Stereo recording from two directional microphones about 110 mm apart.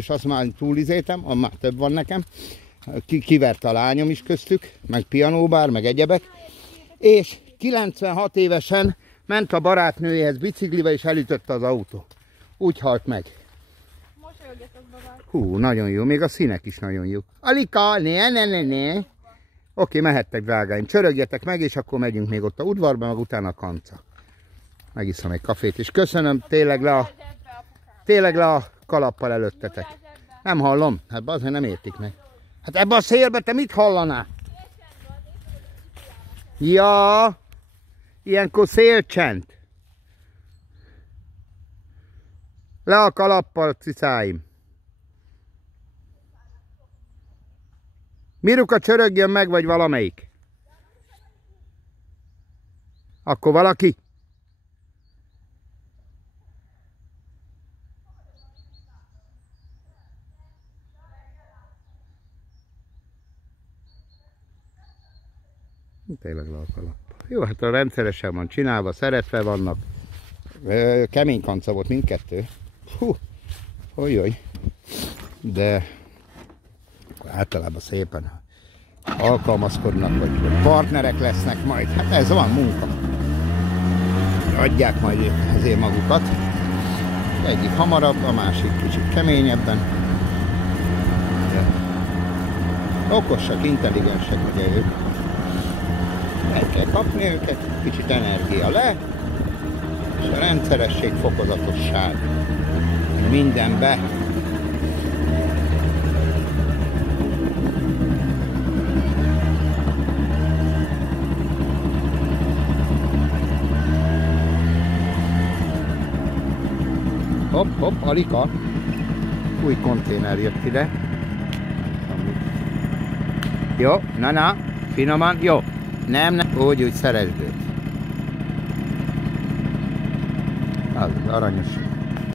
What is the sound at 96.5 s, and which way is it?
Speech, 90° left.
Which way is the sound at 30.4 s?
35° right (ahead or behind).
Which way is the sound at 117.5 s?
60° left (ahead or behind).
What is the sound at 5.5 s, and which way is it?
Speech, 80° left.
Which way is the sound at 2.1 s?
90° left.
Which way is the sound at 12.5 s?
45° right (ahead or behind).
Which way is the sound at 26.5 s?
30° right (ahead or behind).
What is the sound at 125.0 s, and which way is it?
Speech, centre (ahead or behind).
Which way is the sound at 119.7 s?
30° left (ahead or behind).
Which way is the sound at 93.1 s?
90° left.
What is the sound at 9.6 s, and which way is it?
Speech, 20° right (ahead or behind).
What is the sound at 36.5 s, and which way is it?
Speech, 35° right (ahead or behind).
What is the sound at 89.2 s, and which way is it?
Speech, 90° left.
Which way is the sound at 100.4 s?
90° left.